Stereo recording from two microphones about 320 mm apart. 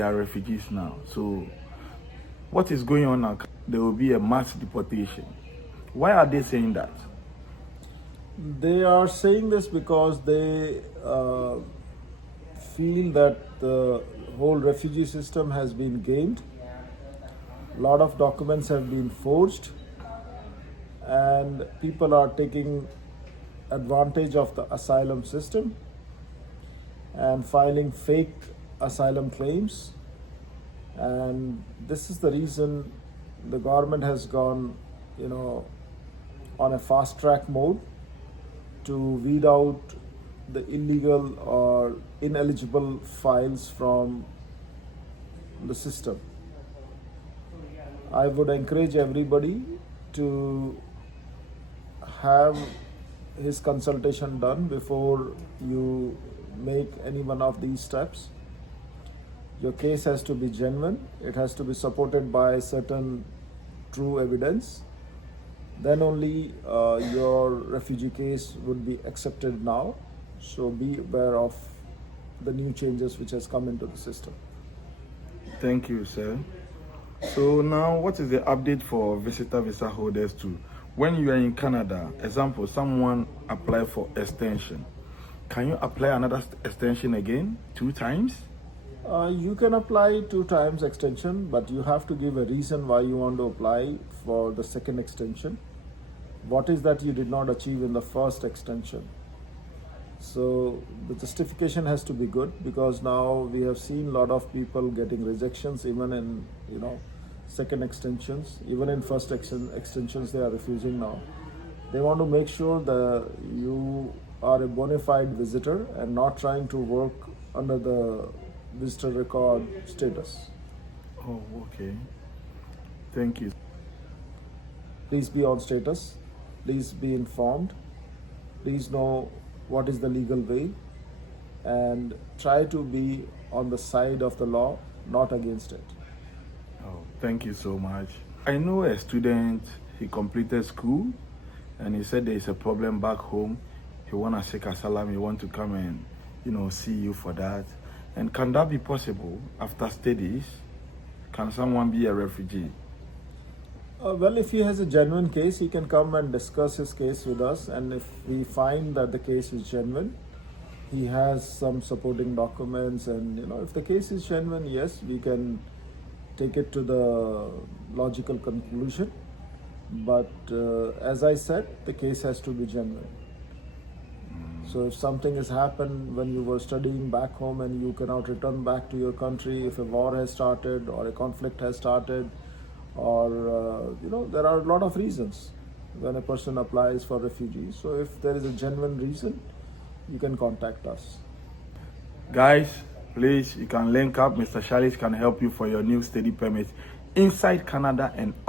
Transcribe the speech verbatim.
They are refugees now. So what is going on now? There will be a mass deportation. Why are they saying that? They are saying this because they uh, feel that the whole refugee system has been gamed. A lot of documents have been forged and people are taking advantage of the asylum system and filing fake asylum claims, and this is the reason the government has gone, you know, on a fast track mode to weed out the illegal or ineligible files from the system. I would encourage everybody to have his consultation done before you make any one of these steps. Your case has to be genuine. It has to be supported by certain true evidence. Then only uh, your refugee case would be accepted now. So be aware of the new changes which has come into the system. Thank you, sir. So now, what is the update for visitor visa holders too? When you are in Canada, example, someone apply for extension. Can you apply another extension again, two times? Uh, you can apply two times extension, but you have to give a reason why you want to apply for the second extension. What is that you did not achieve in the first extension? So the justification has to be good, because now we have seen a lot of people getting rejections even in, you know, second extensions. Even in first ex extensions they are refusing now. They want to make sure that you are a bona fide visitor and not trying to work under the visitor record status. Oh, okay. Thank you. Please be on status. Please be informed. Please know what is the legal way, and try to be on the side of the law, not against it. Oh, thank you so much. I know a student, he completed school and he said there is a problem back home. He want to seek asylum, he want to come and, you know, see you for that. And can that be possible after studies? Can someone be a refugee? Uh, well, if he has a genuine case, he can come and discuss his case with us. And if we find that the case is genuine, he has some supporting documents, and, you know, if the case is genuine, yes, we can take it to the logical conclusion. But uh, as I said, the case has to be genuine. So if something has happened when you were studying back home and you cannot return back to your country, if a war has started or a conflict has started, or, uh, you know, there are a lot of reasons when a person applies for refugees. So if there is a genuine reason, you can contact us. Guys, please, you can link up. Mister Charles can help you for your new study permit inside Canada and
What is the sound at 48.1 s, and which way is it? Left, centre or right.
Speech, centre.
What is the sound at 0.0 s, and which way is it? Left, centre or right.
Speech, centre.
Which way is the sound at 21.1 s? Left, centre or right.
Centre.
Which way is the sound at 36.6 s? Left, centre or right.
Centre.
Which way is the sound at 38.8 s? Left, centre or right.
Centre.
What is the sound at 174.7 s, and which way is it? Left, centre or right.
Speech, centre.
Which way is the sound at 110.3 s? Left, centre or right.
Centre.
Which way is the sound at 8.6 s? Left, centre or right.
Centre.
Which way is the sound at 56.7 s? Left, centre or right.
Centre.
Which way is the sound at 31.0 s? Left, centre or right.
Centre.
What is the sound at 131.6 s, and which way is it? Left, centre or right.
A man's voice, centre.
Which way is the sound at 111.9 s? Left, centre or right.
Centre.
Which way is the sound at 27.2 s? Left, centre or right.
Centre.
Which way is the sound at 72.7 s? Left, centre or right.
Centre.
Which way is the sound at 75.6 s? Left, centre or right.
Centre.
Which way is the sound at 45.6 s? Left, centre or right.
Centre.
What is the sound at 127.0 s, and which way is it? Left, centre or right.
A man's voice, centre.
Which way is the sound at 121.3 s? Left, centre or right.
Centre.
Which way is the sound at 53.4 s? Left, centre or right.
Centre.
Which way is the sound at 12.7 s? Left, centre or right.
Centre.